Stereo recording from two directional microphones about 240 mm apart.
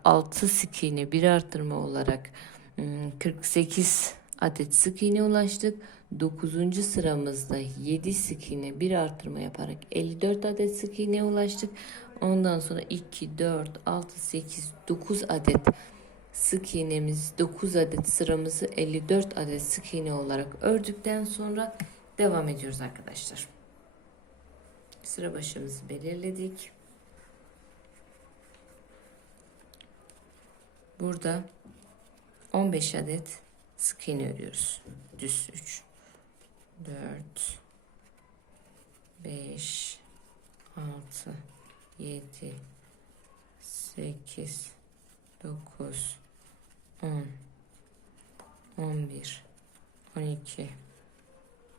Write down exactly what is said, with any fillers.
altı sık iğne bir artırma olarak kırk sekiz adet sık iğne ulaştık. dokuzuncu sıramızda yedi sık iğne bir artırma yaparak elli dört adet sık iğne ulaştık. Ondan sonra iki, dört, altı, sekiz, dokuz adet sık iğnemiz, dokuz adet sıramızı elli dört adet sık iğne olarak ördükten sonra devam ediyoruz arkadaşlar. Sıra başımızı belirledik. Burada on beş adet sık iğne örüyoruz. Düz üç, dört, beş, altı, yedi, sekiz, dokuz, on, on bir, on iki,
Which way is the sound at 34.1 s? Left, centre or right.
Right.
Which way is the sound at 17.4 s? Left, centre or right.
Right.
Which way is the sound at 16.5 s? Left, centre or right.
Right.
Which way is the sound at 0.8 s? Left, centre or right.
Right.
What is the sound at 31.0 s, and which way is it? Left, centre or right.
Speech, right.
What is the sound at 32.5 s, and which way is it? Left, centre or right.
Speech, right.